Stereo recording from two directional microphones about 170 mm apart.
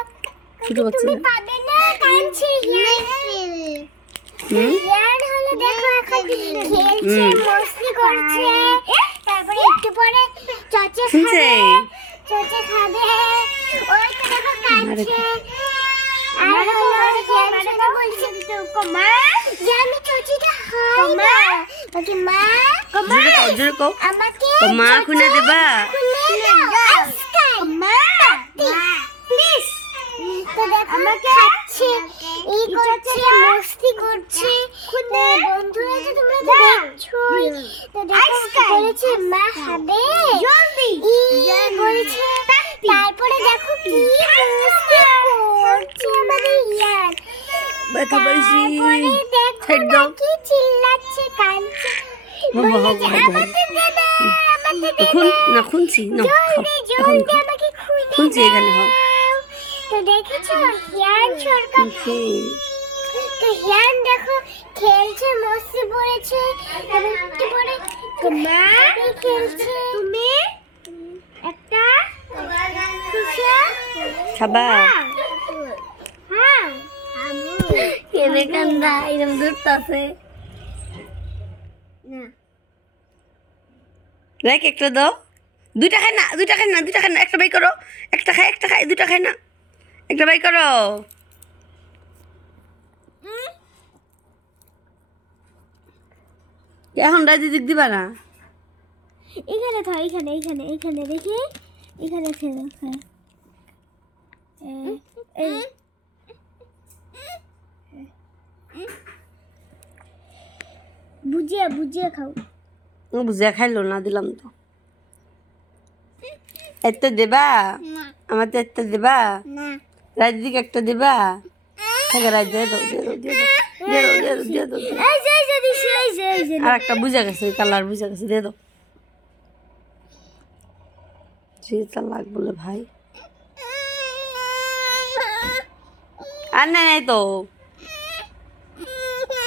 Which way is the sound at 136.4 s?
10° left (ahead or behind).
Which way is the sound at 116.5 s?
20° left (ahead or behind).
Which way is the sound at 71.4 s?
25° right (ahead or behind).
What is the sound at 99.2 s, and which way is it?
Speech, 30° right (ahead or behind).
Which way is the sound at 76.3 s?
30° right (ahead or behind).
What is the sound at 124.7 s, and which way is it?
Speech, 5° right (ahead or behind).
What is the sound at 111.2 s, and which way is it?
A woman's voice, 15° right (ahead or behind).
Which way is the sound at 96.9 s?
25° right (ahead or behind).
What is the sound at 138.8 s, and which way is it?
Baby cry, 35° left (ahead or behind).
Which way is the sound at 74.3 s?
10° left (ahead or behind).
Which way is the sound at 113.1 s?
15° left (ahead or behind).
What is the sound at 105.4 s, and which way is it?
Speech, 20° left (ahead or behind).